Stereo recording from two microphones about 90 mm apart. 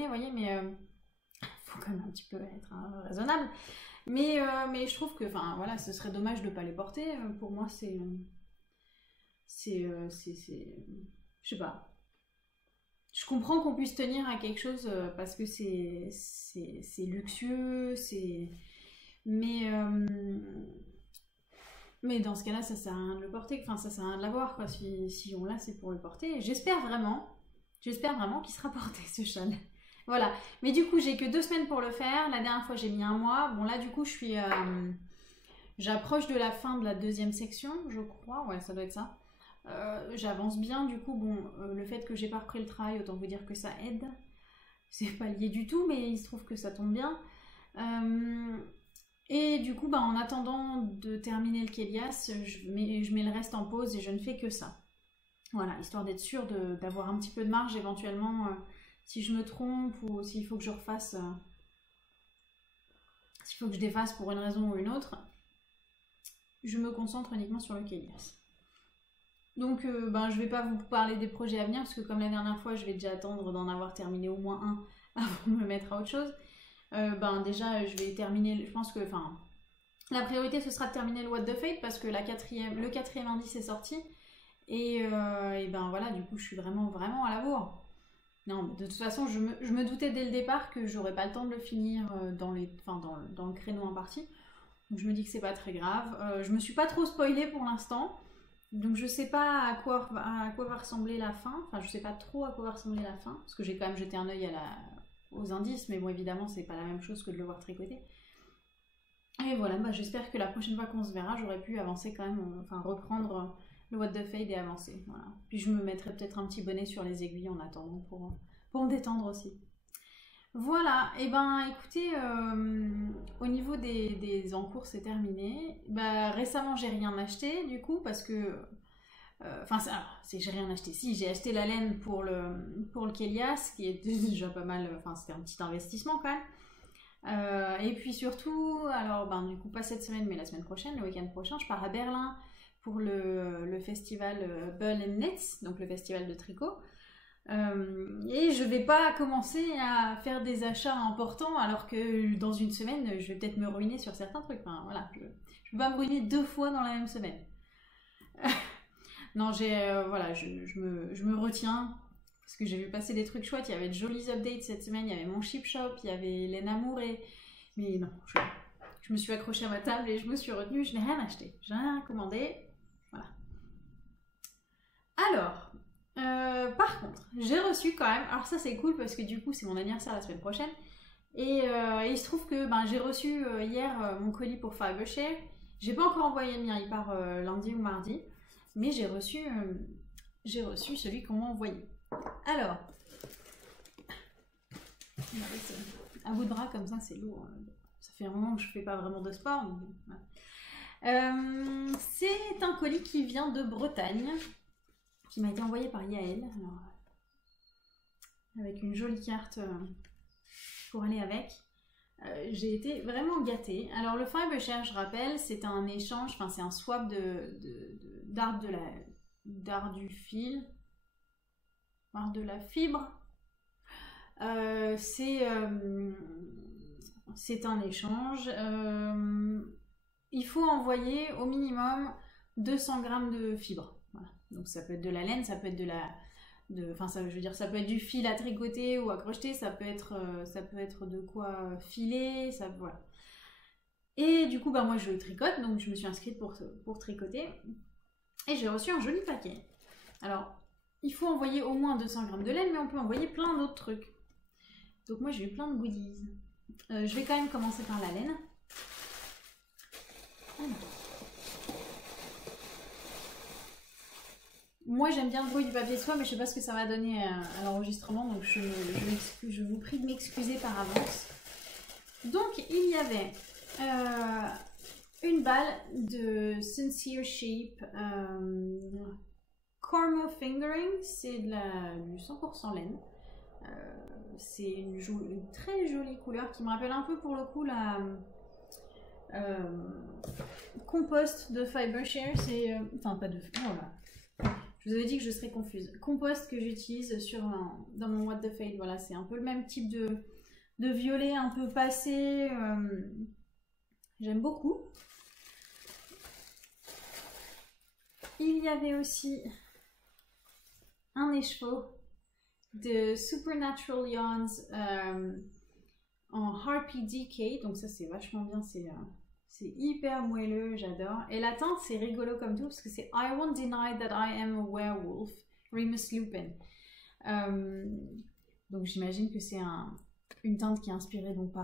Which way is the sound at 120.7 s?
20° left (ahead or behind).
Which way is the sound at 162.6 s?
20° left (ahead or behind).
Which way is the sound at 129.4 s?
20° left (ahead or behind).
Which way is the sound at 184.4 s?
20° left (ahead or behind).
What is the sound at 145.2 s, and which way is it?
Speech, 15° left (ahead or behind).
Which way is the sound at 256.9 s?
20° left (ahead or behind).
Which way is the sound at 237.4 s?
15° left (ahead or behind).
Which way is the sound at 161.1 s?
15° left (ahead or behind).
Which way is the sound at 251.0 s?
15° left (ahead or behind).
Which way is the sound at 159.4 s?
20° left (ahead or behind).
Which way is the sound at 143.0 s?
25° left (ahead or behind).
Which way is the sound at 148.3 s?
20° left (ahead or behind).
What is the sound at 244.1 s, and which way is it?
A woman's voice, 15° left (ahead or behind).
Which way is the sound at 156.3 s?
20° left (ahead or behind).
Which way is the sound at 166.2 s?
20° left (ahead or behind).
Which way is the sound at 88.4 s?
20° left (ahead or behind).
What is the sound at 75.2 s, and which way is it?
A woman's voice, 15° left (ahead or behind).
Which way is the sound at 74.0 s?
20° left (ahead or behind).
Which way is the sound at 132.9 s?
20° left (ahead or behind).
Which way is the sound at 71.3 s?
20° left (ahead or behind).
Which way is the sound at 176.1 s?
20° left (ahead or behind).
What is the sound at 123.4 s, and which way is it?
Speech, 20° left (ahead or behind).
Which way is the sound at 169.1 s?
20° left (ahead or behind).